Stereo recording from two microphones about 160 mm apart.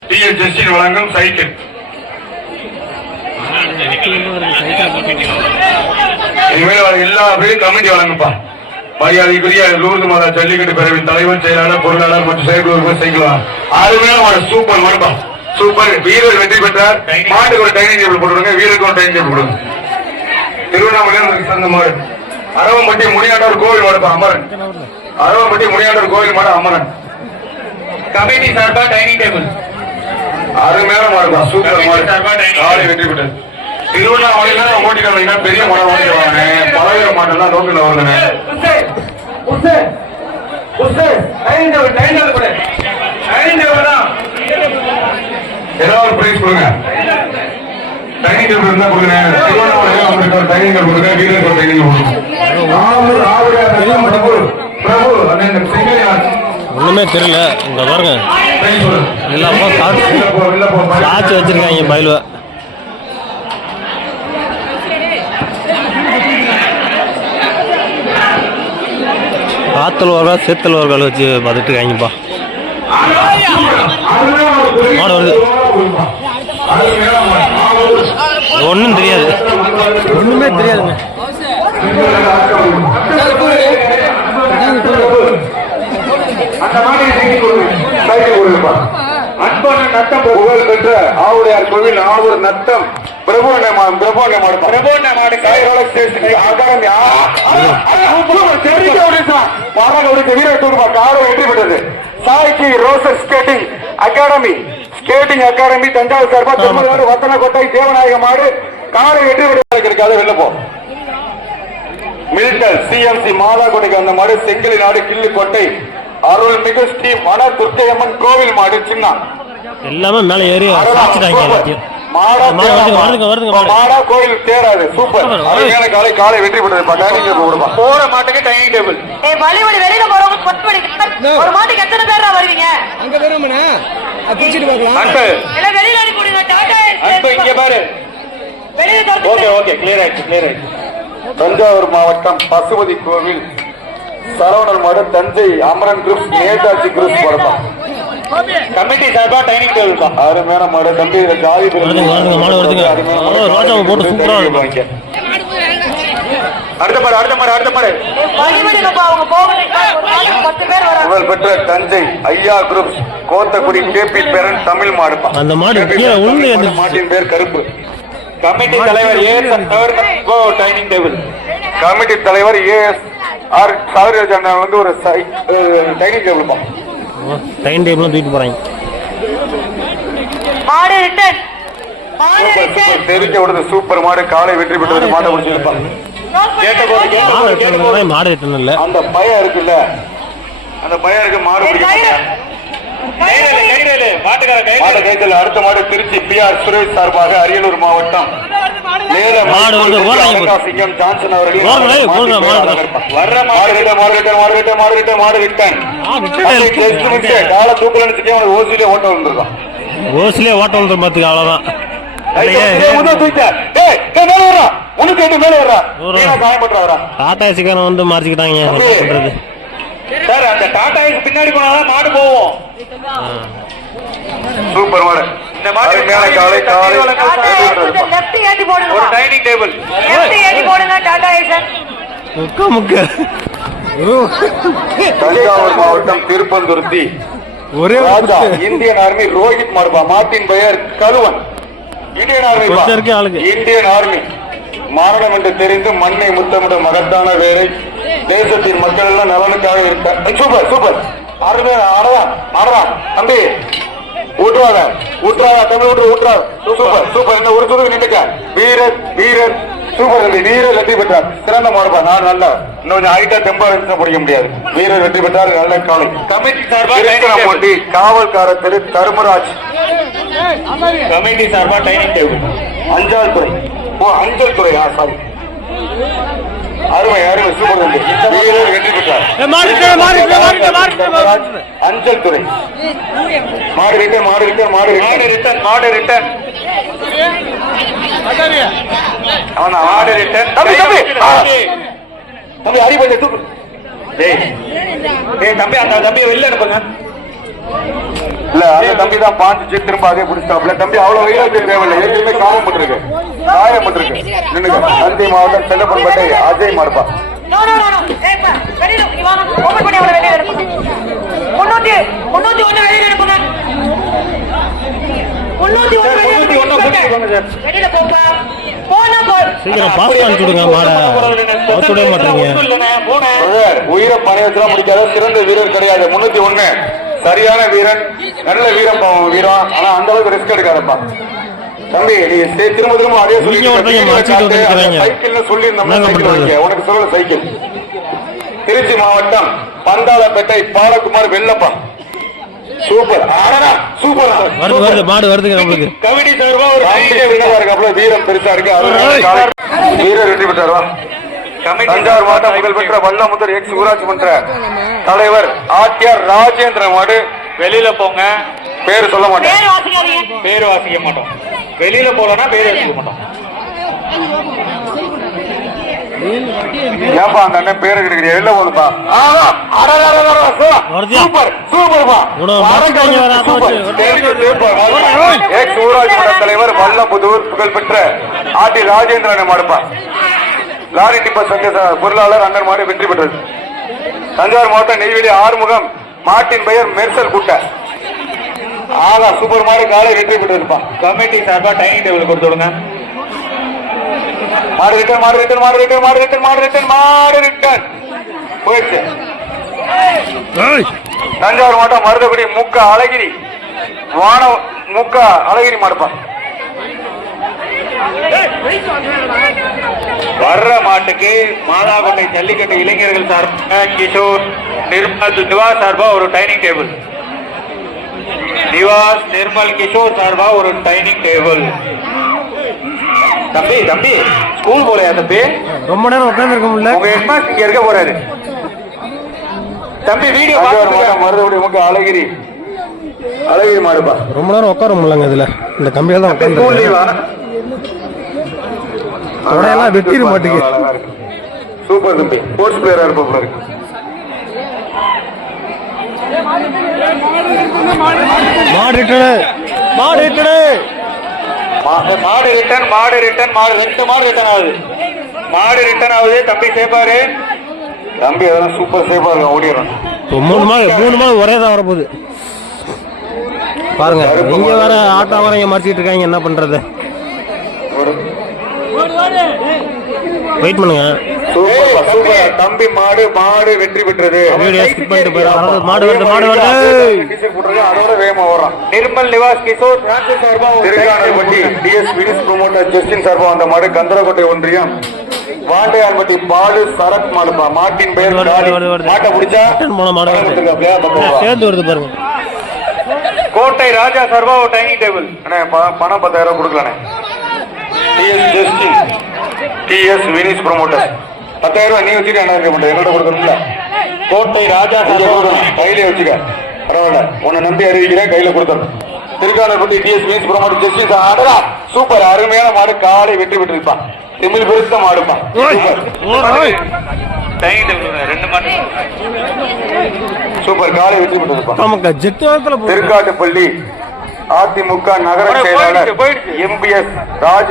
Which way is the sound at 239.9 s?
40° left (ahead or behind).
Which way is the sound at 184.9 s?
25° right (ahead or behind).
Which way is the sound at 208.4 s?
35° left (ahead or behind).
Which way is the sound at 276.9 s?
40° left (ahead or behind).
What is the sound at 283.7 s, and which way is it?
A man's voice, 55° left (ahead or behind).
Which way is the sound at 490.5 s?
60° left (ahead or behind).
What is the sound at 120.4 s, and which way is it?
A man's voice, 50° left (ahead or behind).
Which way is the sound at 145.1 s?
35° left (ahead or behind).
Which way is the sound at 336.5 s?
45° left (ahead or behind).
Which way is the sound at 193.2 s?
40° left (ahead or behind).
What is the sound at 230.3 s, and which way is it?
Speech, 5° right (ahead or behind).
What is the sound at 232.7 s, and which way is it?
Speech, 15° left (ahead or behind).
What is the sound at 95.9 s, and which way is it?
A man's voice, 55° left (ahead or behind).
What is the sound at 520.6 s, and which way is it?
A man's voice, 55° left (ahead or behind).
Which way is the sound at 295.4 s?
20° left (ahead or behind).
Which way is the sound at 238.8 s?
45° left (ahead or behind).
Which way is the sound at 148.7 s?
40° left (ahead or behind).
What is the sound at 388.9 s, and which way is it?
A man's voice, 45° left (ahead or behind).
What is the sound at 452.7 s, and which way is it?
A man's voice, 5° left (ahead or behind).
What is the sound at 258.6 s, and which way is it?
A man's voice, 20° left (ahead or behind).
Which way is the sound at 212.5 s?
20° left (ahead or behind).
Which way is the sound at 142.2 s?
35° left (ahead or behind).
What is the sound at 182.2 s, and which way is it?
A man's voice, 55° left (ahead or behind).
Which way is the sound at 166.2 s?
50° left (ahead or behind).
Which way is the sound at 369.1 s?
30° left (ahead or behind).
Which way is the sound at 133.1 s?
65° right (ahead or behind).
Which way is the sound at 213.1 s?
40° left (ahead or behind).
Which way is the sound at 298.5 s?
20° right (ahead or behind).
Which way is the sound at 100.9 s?
35° left (ahead or behind).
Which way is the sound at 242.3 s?
45° left (ahead or behind).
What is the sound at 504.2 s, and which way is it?
A man's voice, 35° left (ahead or behind).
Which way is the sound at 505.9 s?
55° left (ahead or behind).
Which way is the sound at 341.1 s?
65° left (ahead or behind).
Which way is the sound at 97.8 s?
50° left (ahead or behind).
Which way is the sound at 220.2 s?
40° left (ahead or behind).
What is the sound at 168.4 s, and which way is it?
A man's voice, 40° right (ahead or behind).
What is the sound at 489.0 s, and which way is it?
A man's voice, 60° left (ahead or behind).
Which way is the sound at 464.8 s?
35° left (ahead or behind).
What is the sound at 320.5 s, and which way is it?
A man's voice, 65° left (ahead or behind).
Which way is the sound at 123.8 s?
50° left (ahead or behind).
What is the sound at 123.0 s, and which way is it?
A man's voice, 40° left (ahead or behind).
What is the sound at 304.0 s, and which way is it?
Speech, 45° right (ahead or behind).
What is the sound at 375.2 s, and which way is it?
Speech, 5° left (ahead or behind).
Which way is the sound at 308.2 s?
60° left (ahead or behind).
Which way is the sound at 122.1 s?
40° left (ahead or behind).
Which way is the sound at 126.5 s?
20° right (ahead or behind).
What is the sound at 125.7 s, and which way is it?
A man's voice, 55° left (ahead or behind).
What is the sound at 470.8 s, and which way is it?
A man's voice, 25° left (ahead or behind).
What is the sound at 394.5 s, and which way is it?
A man's voice, 40° left (ahead or behind).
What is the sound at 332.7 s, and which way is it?
A man's voice, 50° left (ahead or behind).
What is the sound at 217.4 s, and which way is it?
A man's voice, 55° left (ahead or behind).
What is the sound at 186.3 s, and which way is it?
A man's voice, 50° left (ahead or behind).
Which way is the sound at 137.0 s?
45° left (ahead or behind).